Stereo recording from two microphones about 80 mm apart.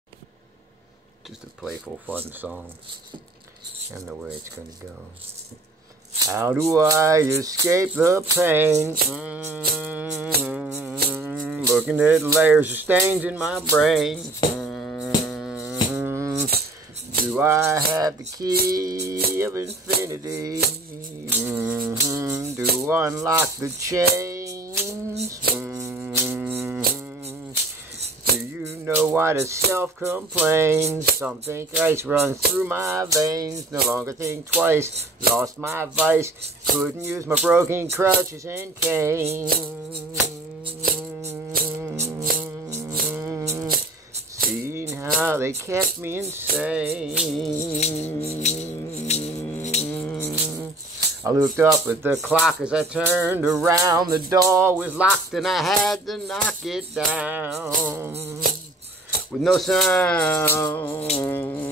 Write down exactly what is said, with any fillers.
Just a playful, fun song. I don't know where it's going to go. How do I escape the pain? Mm-hmm. Looking at layers of stains in my brain. Mm-hmm. Do I have the key of infinity? Mm-hmm. Do I unlock the chains? Mm-hmm. Do you know why the self complains? Some think ice runs through my veins. No longer think twice. Lost my vice. Couldn't use my broken crutches and cane. Seeing how they kept me insane. I looked up at the clock as I turned around. The door was locked and I had to knock it down with no sound.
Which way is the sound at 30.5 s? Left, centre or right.
Right.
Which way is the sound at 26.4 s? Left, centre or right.
Right.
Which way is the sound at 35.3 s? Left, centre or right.
Right.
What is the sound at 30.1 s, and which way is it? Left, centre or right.
Speech, right.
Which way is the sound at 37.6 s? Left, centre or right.
Right.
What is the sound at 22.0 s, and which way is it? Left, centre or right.
Music, right.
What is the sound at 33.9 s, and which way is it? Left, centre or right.
Music, right.